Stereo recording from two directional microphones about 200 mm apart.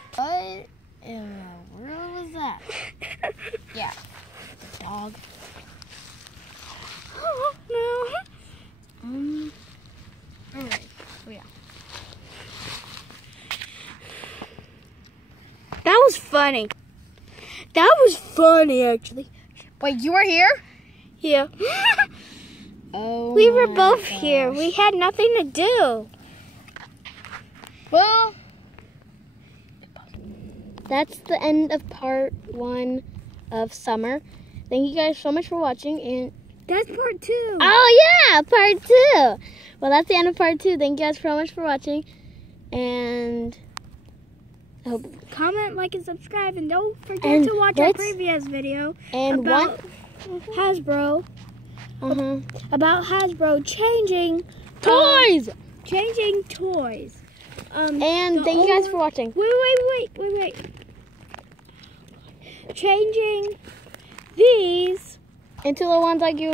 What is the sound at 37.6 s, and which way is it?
Speech, centre (ahead or behind).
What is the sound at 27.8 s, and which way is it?
A child's voice, 35° left (ahead or behind).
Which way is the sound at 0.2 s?
20° left (ahead or behind).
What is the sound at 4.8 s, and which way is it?
Speech, 35° left (ahead or behind).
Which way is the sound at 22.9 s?
25° left (ahead or behind).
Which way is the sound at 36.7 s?
45° right (ahead or behind).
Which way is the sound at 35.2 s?
Centre (ahead or behind).